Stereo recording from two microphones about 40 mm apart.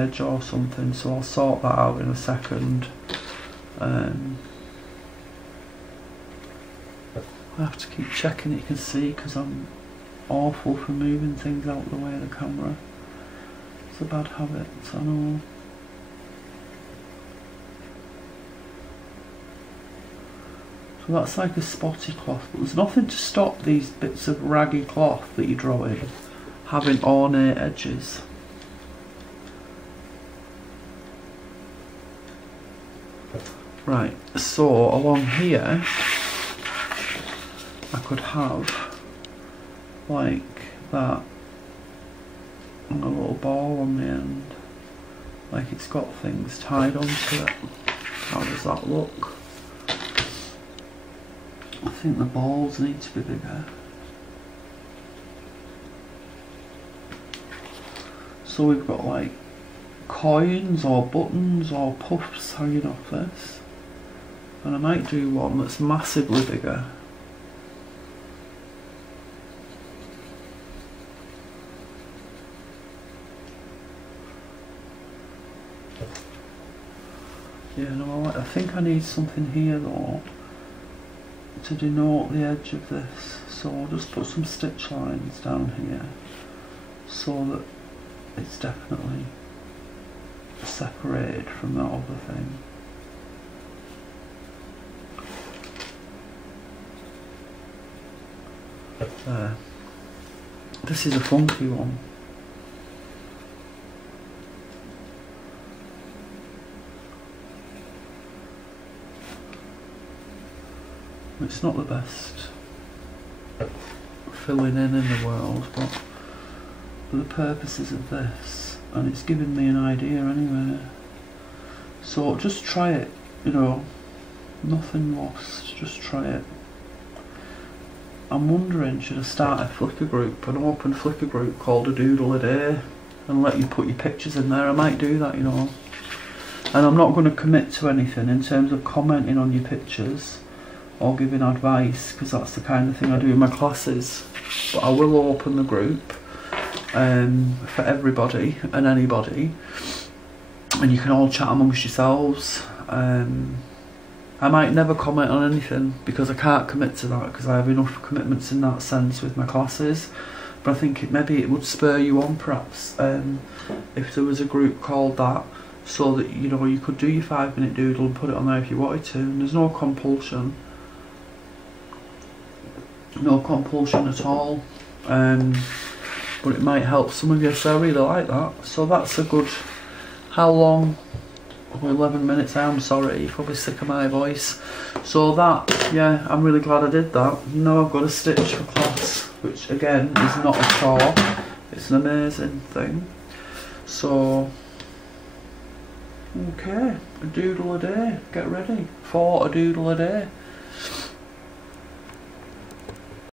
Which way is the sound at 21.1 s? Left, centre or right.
Centre.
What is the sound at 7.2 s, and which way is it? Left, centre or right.
Speech, centre.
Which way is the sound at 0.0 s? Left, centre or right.
Centre.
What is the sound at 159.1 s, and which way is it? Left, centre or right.
Speech, centre.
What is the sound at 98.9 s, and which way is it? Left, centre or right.
Speech, centre.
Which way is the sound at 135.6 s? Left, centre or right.
Left.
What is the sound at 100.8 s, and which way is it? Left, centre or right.
Speech, centre.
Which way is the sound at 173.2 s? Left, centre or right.
Centre.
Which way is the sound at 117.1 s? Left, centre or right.
Left.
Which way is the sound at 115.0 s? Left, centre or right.
Left.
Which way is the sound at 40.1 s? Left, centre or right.
Centre.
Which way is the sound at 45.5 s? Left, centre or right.
Left.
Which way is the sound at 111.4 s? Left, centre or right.
Left.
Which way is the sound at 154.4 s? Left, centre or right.
Centre.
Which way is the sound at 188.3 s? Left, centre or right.
Centre.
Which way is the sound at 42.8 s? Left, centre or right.
Centre.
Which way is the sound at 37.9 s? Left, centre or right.
Centre.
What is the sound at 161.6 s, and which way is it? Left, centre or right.
Speech, centre.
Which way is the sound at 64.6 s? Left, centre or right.
Left.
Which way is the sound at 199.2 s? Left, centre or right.
Centre.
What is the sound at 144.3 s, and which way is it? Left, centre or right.
Speech, left.